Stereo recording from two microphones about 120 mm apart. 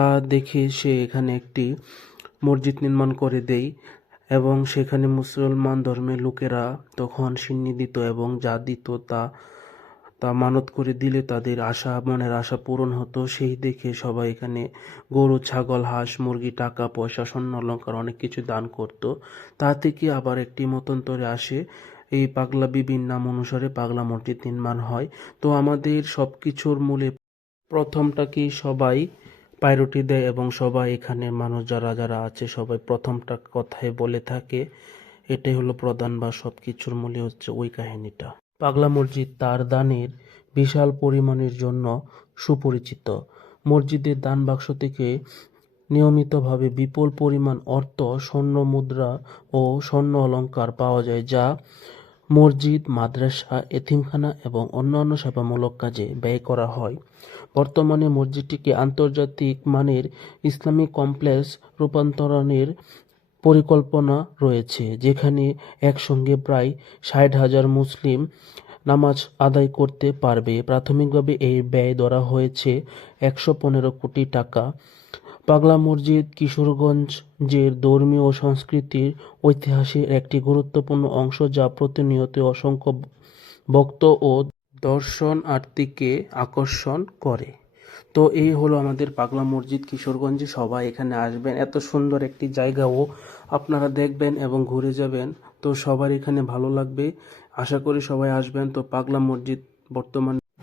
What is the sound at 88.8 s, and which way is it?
A man's voice, 15° left (ahead or behind).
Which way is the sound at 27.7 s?
35° left (ahead or behind).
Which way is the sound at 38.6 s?
40° left (ahead or behind).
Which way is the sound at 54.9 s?
35° left (ahead or behind).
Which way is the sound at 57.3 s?
35° left (ahead or behind).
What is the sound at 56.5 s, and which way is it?
Speech, 25° left (ahead or behind).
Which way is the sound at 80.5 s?
50° left (ahead or behind).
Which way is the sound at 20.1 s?
30° left (ahead or behind).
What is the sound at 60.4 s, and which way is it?
Speech, 40° left (ahead or behind).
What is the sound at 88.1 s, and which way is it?
Speech, 45° left (ahead or behind).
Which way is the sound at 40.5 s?
45° left (ahead or behind).